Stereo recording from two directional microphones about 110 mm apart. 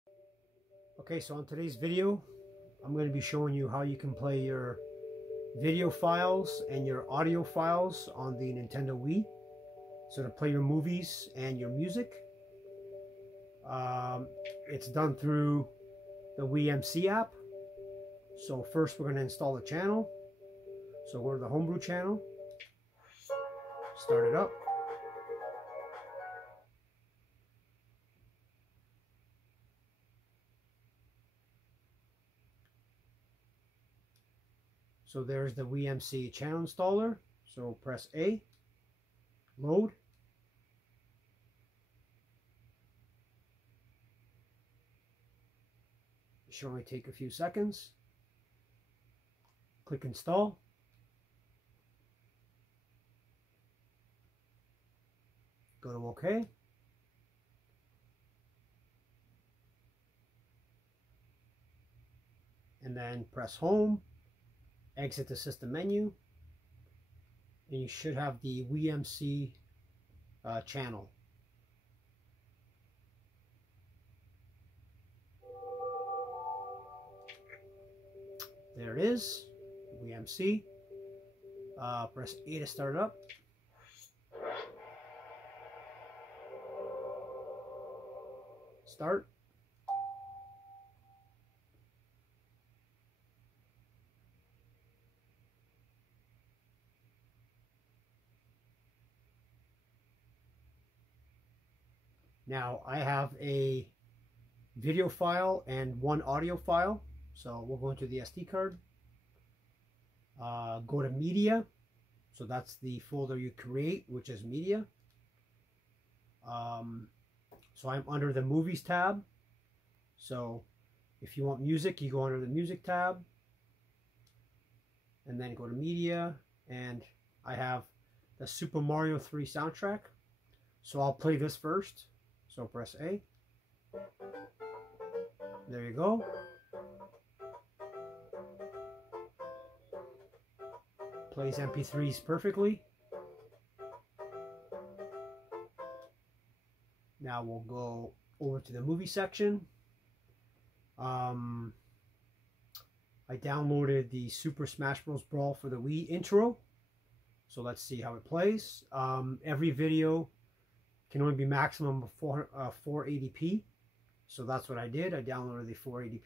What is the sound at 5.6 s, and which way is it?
Speech, 30° right (ahead or behind).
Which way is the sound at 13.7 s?
30° right (ahead or behind).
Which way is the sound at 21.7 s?
35° right (ahead or behind).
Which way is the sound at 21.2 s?
15° right (ahead or behind).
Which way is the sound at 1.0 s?
40° right (ahead or behind).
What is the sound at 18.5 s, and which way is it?
Speech, 20° right (ahead or behind).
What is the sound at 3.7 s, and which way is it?
Speech, 40° right (ahead or behind).